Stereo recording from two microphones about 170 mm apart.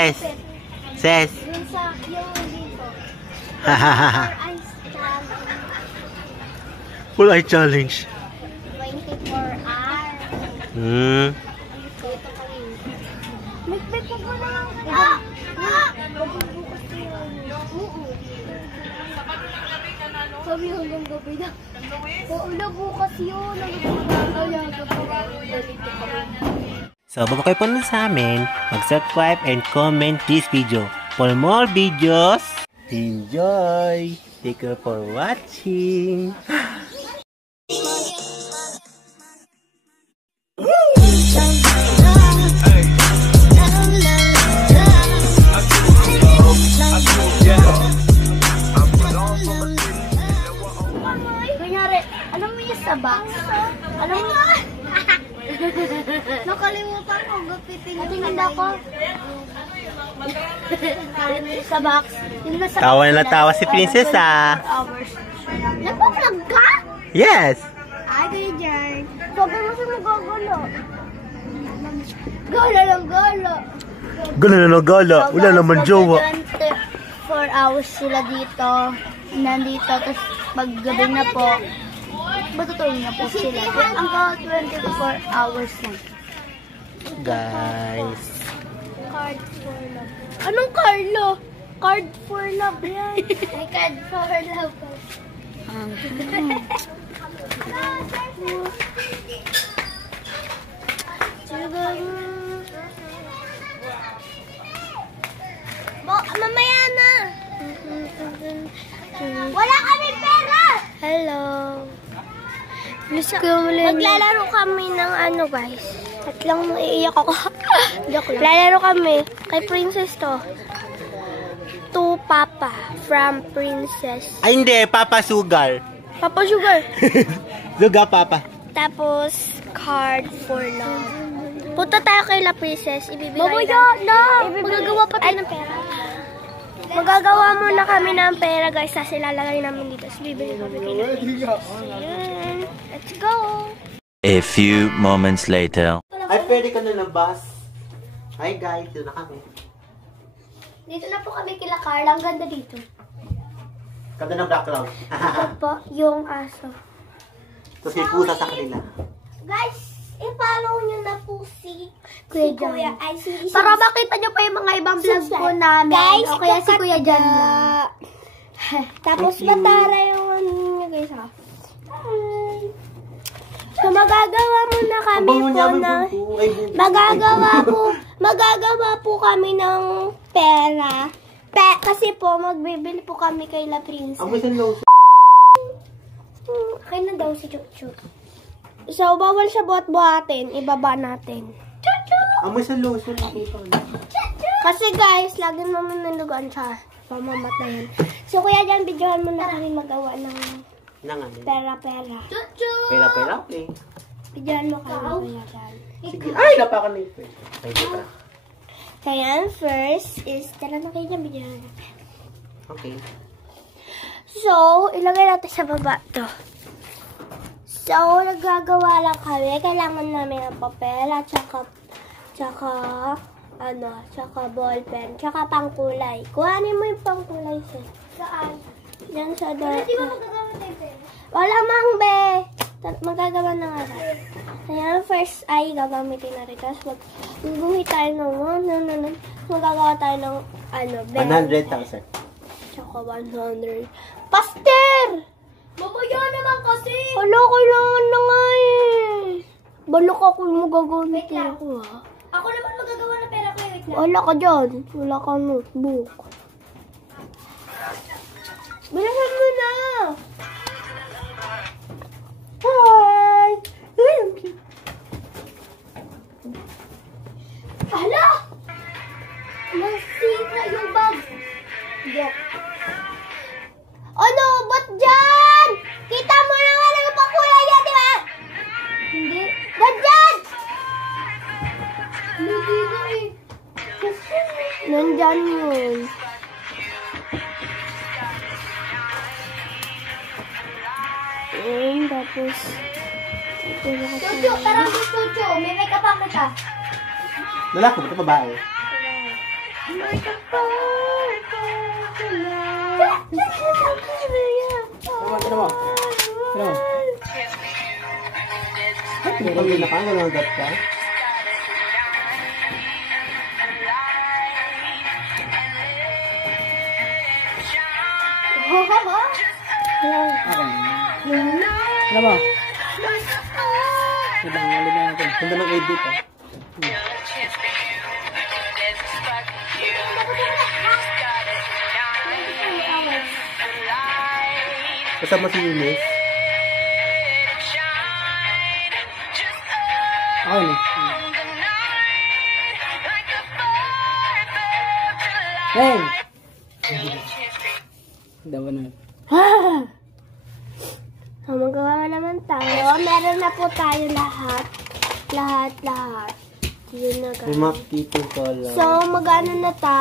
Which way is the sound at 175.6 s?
5° left (ahead or behind).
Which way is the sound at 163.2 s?
15° left (ahead or behind).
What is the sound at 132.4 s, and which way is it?
A woman's voice, 25° right (ahead or behind).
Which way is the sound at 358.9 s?
35° right (ahead or behind).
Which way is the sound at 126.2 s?
5° right (ahead or behind).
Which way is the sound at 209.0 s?
40° right (ahead or behind).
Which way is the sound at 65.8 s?
30° right (ahead or behind).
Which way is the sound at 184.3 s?
25° right (ahead or behind).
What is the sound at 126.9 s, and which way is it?
A man's voice, 40° left (ahead or behind).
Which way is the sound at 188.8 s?
30° right (ahead or behind).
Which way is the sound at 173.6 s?
10° right (ahead or behind).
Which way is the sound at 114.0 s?
40° right (ahead or behind).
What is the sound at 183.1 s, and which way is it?
A child's voice, 20° left (ahead or behind).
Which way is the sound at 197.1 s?
45° right (ahead or behind).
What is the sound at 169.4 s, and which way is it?
Child singing, 50° right (ahead or behind).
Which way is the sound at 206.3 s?
5° left (ahead or behind).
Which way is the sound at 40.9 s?
Centre (ahead or behind).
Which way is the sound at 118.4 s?
35° right (ahead or behind).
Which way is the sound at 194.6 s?
25° right (ahead or behind).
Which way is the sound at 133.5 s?
10° left (ahead or behind).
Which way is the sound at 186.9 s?
10° left (ahead or behind).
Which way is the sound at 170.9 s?
45° right (ahead or behind).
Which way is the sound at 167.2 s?
55° right (ahead or behind).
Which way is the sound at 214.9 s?
15° right (ahead or behind).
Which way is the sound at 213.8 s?
40° right (ahead or behind).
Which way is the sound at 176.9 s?
15° right (ahead or behind).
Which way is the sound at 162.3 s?
10° left (ahead or behind).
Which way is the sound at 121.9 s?
25° right (ahead or behind).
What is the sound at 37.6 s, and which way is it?
Music, centre (ahead or behind).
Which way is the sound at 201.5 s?
45° right (ahead or behind).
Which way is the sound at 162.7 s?
5° right (ahead or behind).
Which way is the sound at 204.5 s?
40° right (ahead or behind).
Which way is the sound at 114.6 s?
15° right (ahead or behind).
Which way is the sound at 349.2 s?
35° right (ahead or behind).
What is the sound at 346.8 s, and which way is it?
Speech, 30° left (ahead or behind).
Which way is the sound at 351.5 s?
35° right (ahead or behind).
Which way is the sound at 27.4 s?
Centre (ahead or behind).